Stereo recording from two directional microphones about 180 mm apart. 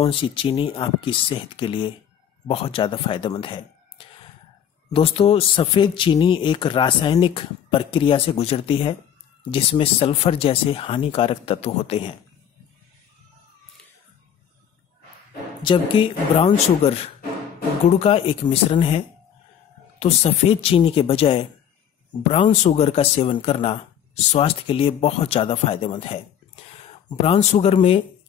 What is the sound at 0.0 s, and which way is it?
A man's voice, 30° left (ahead or behind).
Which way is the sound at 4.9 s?
30° left (ahead or behind).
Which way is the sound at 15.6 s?
30° left (ahead or behind).